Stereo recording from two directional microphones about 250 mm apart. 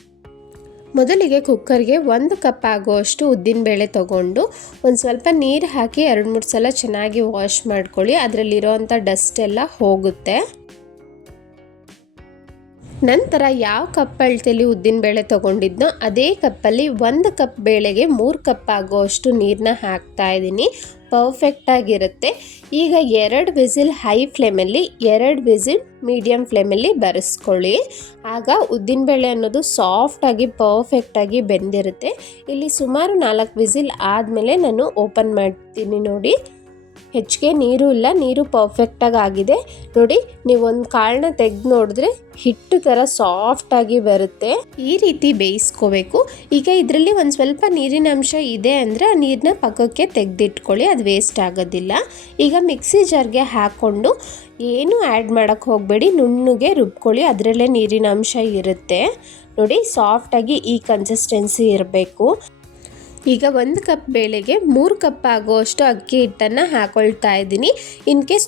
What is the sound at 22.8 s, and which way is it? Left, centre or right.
A woman's voice, left.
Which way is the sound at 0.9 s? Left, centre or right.
Left.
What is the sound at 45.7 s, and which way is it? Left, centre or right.
A woman's voice, left.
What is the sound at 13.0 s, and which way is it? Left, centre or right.
A woman's voice, left.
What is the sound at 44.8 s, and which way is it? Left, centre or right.
A woman's voice, left.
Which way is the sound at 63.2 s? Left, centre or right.
Left.